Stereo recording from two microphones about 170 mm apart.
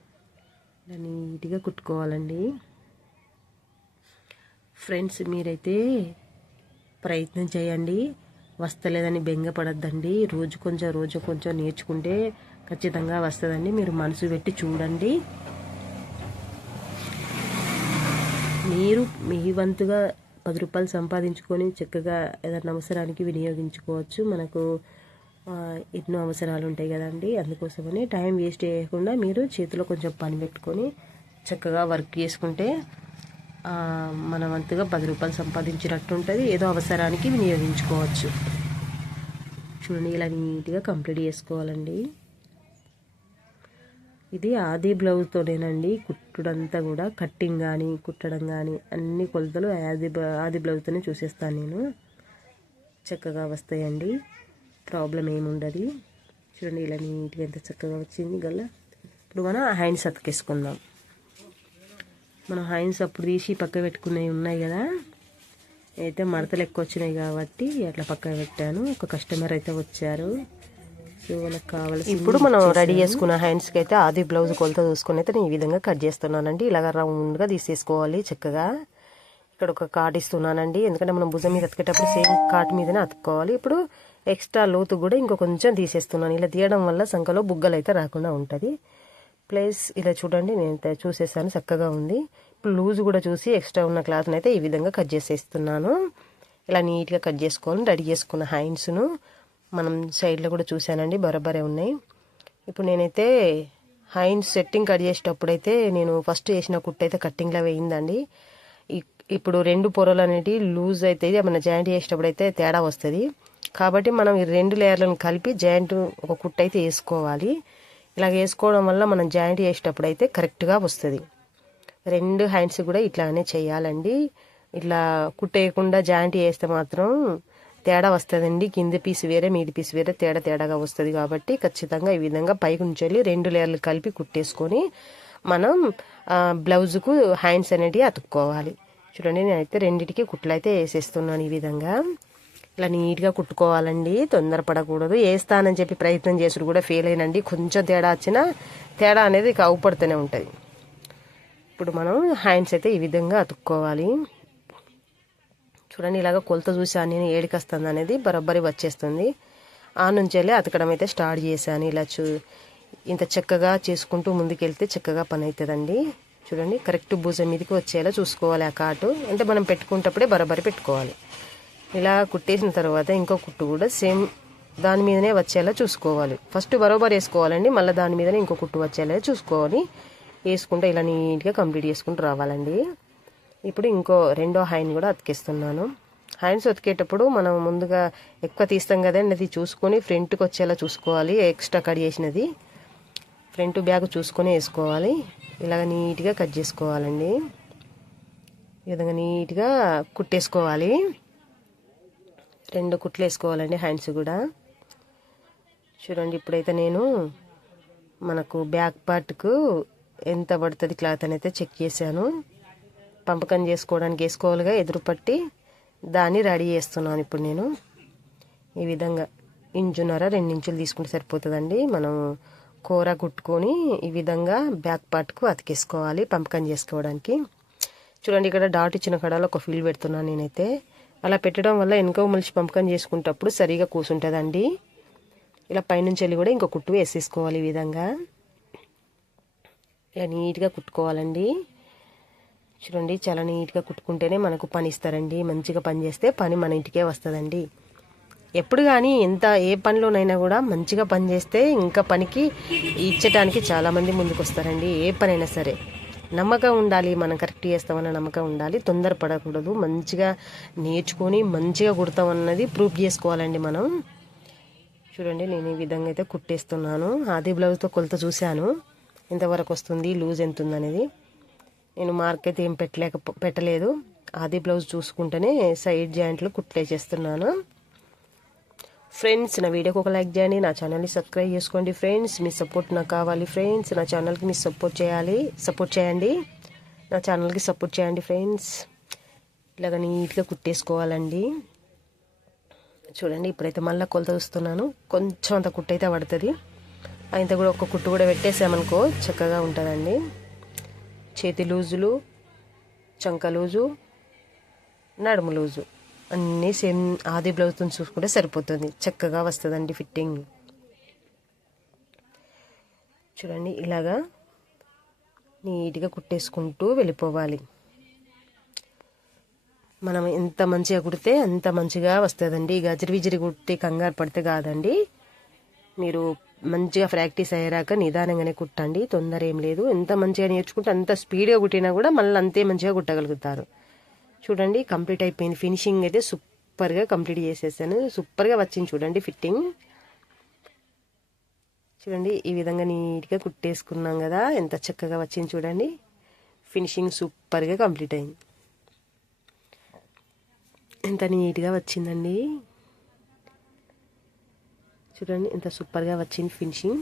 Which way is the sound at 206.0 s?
5° left (ahead or behind).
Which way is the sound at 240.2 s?
Centre (ahead or behind).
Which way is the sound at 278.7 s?
Centre (ahead or behind).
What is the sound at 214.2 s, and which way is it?
Speech, centre (ahead or behind).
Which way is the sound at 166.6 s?
5° left (ahead or behind).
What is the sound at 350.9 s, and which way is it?
Speech, 5° left (ahead or behind).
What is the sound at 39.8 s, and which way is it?
Speech, centre (ahead or behind).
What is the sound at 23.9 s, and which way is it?
A woman's voice, 15° left (ahead or behind).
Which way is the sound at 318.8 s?
10° left (ahead or behind).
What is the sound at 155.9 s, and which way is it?
Speech, centre (ahead or behind).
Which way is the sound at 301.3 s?
Centre (ahead or behind).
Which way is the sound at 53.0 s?
15° left (ahead or behind).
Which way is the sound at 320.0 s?
Centre (ahead or behind).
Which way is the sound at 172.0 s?
5° left (ahead or behind).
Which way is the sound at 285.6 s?
Centre (ahead or behind).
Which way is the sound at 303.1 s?
5° left (ahead or behind).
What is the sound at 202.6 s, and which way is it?
Speech, 5° left (ahead or behind).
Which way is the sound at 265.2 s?
5° left (ahead or behind).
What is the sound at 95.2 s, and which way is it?
Speech, centre (ahead or behind).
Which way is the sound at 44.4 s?
10° left (ahead or behind).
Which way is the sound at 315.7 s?
5° left (ahead or behind).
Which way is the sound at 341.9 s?
5° left (ahead or behind).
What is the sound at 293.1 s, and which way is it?
Speech, centre (ahead or behind).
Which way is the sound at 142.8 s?
Centre (ahead or behind).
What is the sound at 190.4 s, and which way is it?
Speech, centre (ahead or behind).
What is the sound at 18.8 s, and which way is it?
Speech, centre (ahead or behind).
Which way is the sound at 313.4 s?
10° left (ahead or behind).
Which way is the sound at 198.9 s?
Centre (ahead or behind).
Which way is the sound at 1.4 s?
Centre (ahead or behind).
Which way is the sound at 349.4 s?
5° left (ahead or behind).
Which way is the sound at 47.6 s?
10° left (ahead or behind).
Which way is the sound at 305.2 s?
Centre (ahead or behind).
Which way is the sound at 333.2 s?
5° left (ahead or behind).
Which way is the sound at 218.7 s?
5° left (ahead or behind).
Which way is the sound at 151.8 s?
Centre (ahead or behind).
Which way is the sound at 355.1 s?
10° left (ahead or behind).